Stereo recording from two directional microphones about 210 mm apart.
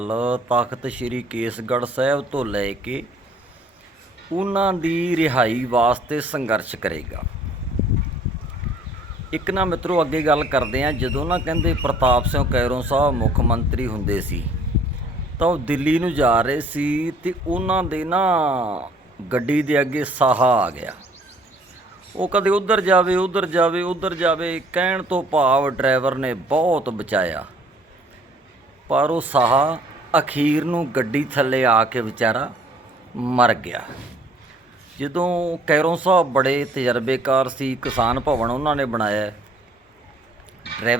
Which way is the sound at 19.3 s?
5° right (ahead or behind).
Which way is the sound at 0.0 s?
5° right (ahead or behind).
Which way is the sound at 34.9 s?
5° right (ahead or behind).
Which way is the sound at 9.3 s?
5° right (ahead or behind).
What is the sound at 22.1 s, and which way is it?
A man's voice, 5° right (ahead or behind).